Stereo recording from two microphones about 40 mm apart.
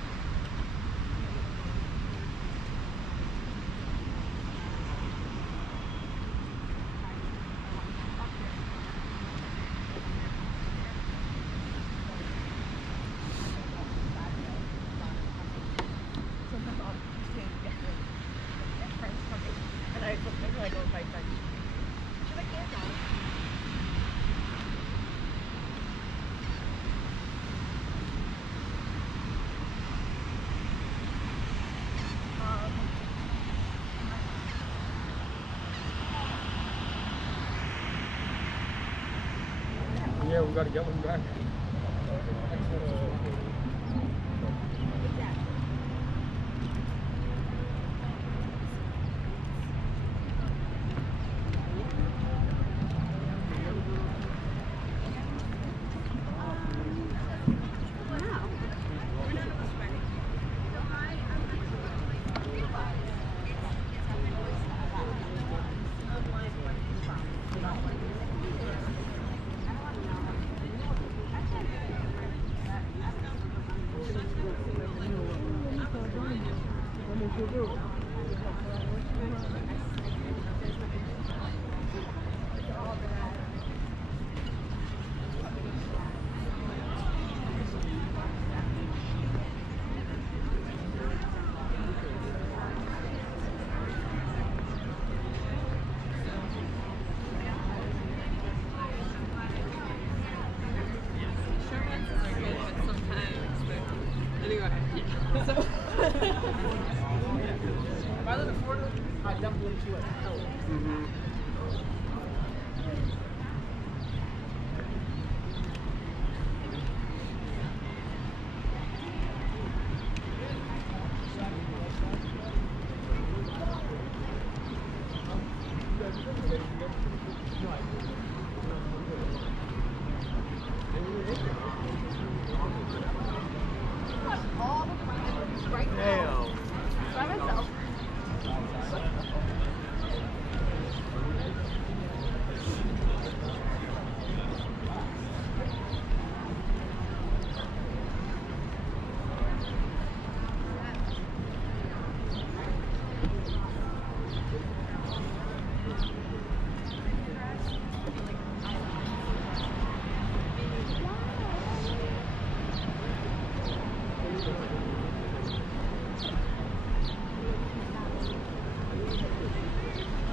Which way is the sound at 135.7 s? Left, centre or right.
Left.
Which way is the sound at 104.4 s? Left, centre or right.
Centre.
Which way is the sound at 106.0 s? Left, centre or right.
Left.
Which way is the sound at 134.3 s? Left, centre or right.
Left.